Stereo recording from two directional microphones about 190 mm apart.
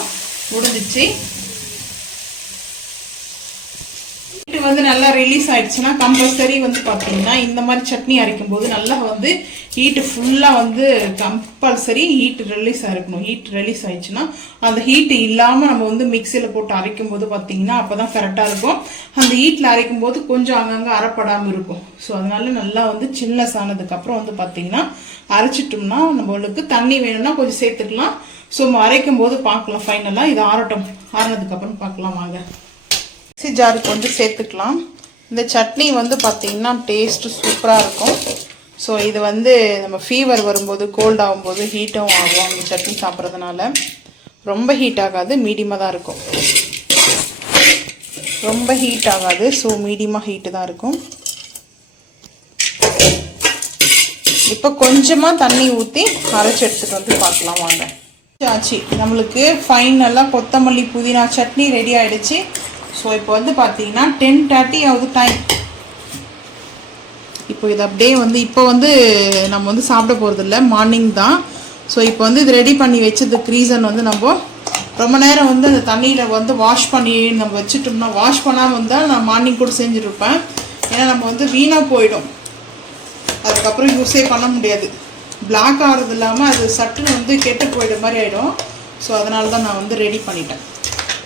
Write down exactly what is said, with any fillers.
முடிஞ்சிச்சு. இது வந்து நல்லா ரிலீஸ் ஆயிடுச்சுன்னா கம்பல்சரி வந்து பார்த்தீங்கன்னா இந்த மாதிரி சட்னி அரைக்கும் போது நல்லா வந்து ஹீட்டு ஃபுல்லாக வந்து compulsory heat release ஆகிருக்கணும். Heat release ஆயிடுச்சுன்னா அந்த ஹீட்டு இல்லாமல் நம்ம வந்து மிக்சியில் போட்டு அரைக்கும் போது பார்த்தீங்கன்னா அப்போ தான் கரெக்டாக இருக்கும். அந்த ஹீட்டில் அரைக்கும் போது கொஞ்சம் அங்கங்கே அரைப்படாமல் இருக்கும். ஸோ அதனால நல்லா வந்து சில்னஸ் ஆனதுக்கப்புறம் வந்து பார்த்தீங்கன்னா அரைச்சிட்டோம்னா நம்மளுக்கு தண்ணி வேணும்னா கொஞ்சம் சேர்த்துக்கலாம். ஸோ நம்ம அரைக்கும் போது பார்க்கலாம். ஃபைனலாக இது ஆறட்டும், ஆறினதுக்கப்புறம் பார்க்கலாம் வாங்க. மிக்ஸி ஜாருக்கு வந்து சேர்த்துக்கலாம். இந்த சட்னி வந்து பார்த்தீங்கன்னா டேஸ்ட்டு சூப்பராக இருக்கும். ஸோ இது வந்து நம்ம ஃபீவர் வரும்போது கோல்ட் ஆகும்போது ஹீட்டும் ஆகும். அந்த சட்னி சாப்பிட்றதுனால ரொம்ப ஹீட் ஆகாது, மீடியமாக தான் இருக்கும். ரொம்ப ஹீட் ஆகாது, ஸோ மீடியமாக ஹீட்டு தான் இருக்கும். இப்போ கொஞ்சமாக தண்ணி ஊற்றி அரைச்சி எடுத்துகிட்டு வந்து பார்க்கலாம் வாங்க. ஆச்சு, நம்மளுக்கு ஃபைனலாக கொத்தமல்லி புதினா சட்னி ரெடி ஆகிடுச்சு. ஸோ இப்போ வந்து பார்த்தீங்கன்னா டென் தேர்ட்டி ஆகுது டைம். இப்போ இது அப்படியே வந்து இப்போ வந்து நம்ம வந்து சாப்பிட போகிறது இல்லை, மார்னிங் தான். ஸோ இப்போ வந்து இது ரெடி பண்ணி வச்சதுக்கு ரீசன் வந்து நம்ம ரொம்ப நேரம் வந்து அந்த தண்ணியில் வந்து வாஷ் பண்ணி நம்ம வச்சுட்டோம்னா, வாஷ் பண்ணாமல் வந்தால் நான் மார்னிங் கூட செஞ்சுருப்பேன். ஏன்னா நம்ம வந்து வீணாக போயிடும், அதுக்கப்புறம் யூஸே பண்ண முடியாது. பிளாக் ஆகிறது இல்லாமல் அது சட்டுன்னு வந்து கெட்டு போயிடுற மாதிரி ஆகிடும். ஸோ அதனால தான் நான் வந்து ரெடி பண்ணிட்டேன்.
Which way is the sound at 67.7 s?
25° right (ahead or behind).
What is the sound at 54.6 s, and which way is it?
Speech, centre (ahead or behind).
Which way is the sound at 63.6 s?
30° right (ahead or behind).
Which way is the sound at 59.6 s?
30° right (ahead or behind).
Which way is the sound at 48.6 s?
Centre (ahead or behind).